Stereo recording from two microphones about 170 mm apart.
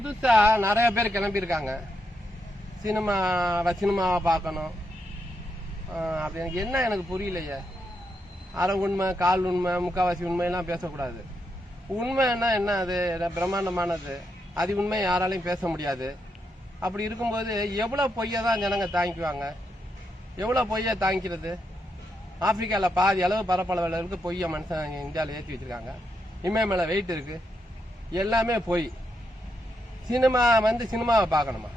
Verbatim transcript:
புதுசா நிறைய பேர் கிளம்பியிருக்காங்க. சினிமா சினிமாவை பார்க்கணும் அப்படி எனக்கு என்ன எனக்கு புரியலையே. அரை உண்மை கால் உண்மை முக்காவாசி உண்மையெல்லாம் பேசக்கூடாது. உண்மைன்னா என்ன, அது பிரம்மாண்டமானது. அது உண்மை யாராலையும் பேச முடியாது. அப்படி இருக்கும்போது எவ்வளோ பொய்யை தான் ஜனங்க தாங்கிக்குவாங்க? எவ்வளோ பொய்யை தாங்கிக்கிறது? ஆப்பிரிக்காவில் பாதி அளவு பரப்பளவுக்கு பொய்யை மனுஷன் இந்தியாவில் ஏற்றி வச்சிருக்காங்க. இமய மேலே வெயிட் இருக்கு. எல்லாமே பொய். சினிமா வந்து சினிமாவை பார்க்கணுமா?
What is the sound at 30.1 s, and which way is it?
A man's voice, 20° right (ahead or behind).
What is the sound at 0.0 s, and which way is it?
Speech, 5° right (ahead or behind).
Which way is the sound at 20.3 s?
20° right (ahead or behind).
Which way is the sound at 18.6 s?
Centre (ahead or behind).